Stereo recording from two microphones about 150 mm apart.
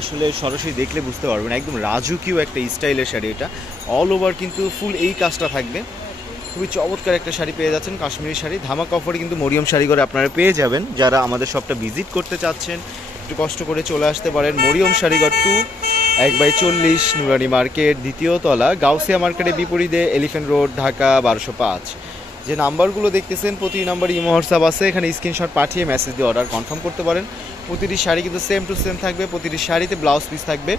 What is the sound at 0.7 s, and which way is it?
Speech, 15° right (ahead or behind).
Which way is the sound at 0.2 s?
35° right (ahead or behind).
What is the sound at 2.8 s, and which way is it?
Speech, centre (ahead or behind).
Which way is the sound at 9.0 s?
10° left (ahead or behind).